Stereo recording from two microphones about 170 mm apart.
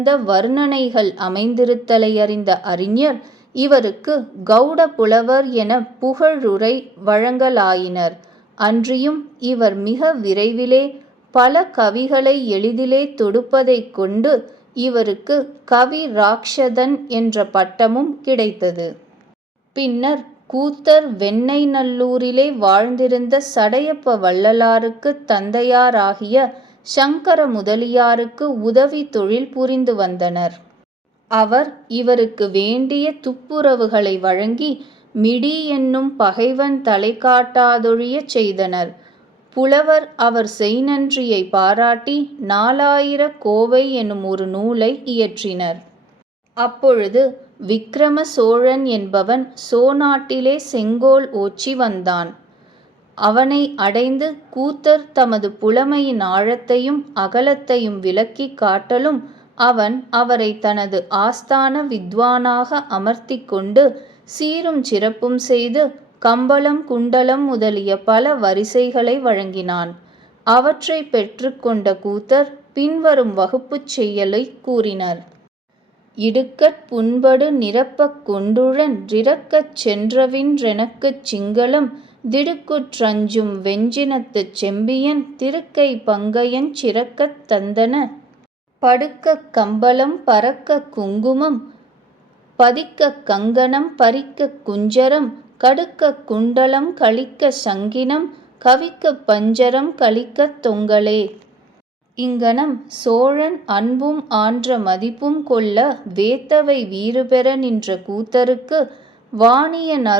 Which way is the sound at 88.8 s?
25° right (ahead or behind).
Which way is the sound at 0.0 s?
30° right (ahead or behind).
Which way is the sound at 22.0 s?
25° right (ahead or behind).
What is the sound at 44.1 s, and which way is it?
A woman's voice, 25° right (ahead or behind).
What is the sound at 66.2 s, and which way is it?
A woman's voice, 25° right (ahead or behind).